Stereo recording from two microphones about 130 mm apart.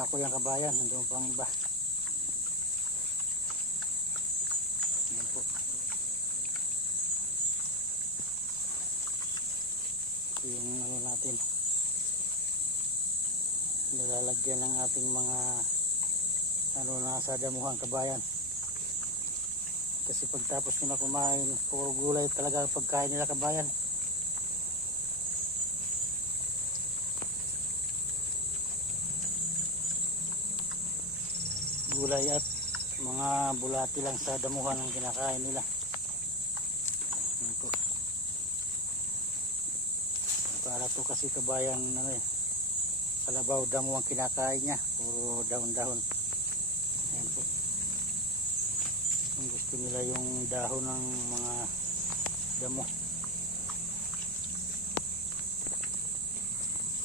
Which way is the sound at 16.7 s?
25° right (ahead or behind).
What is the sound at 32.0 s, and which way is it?
Speech, 15° right (ahead or behind).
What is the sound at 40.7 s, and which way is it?
Speech, 5° right (ahead or behind).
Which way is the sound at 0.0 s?
15° right (ahead or behind).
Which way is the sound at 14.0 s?
30° right (ahead or behind).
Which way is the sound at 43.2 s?
5° right (ahead or behind).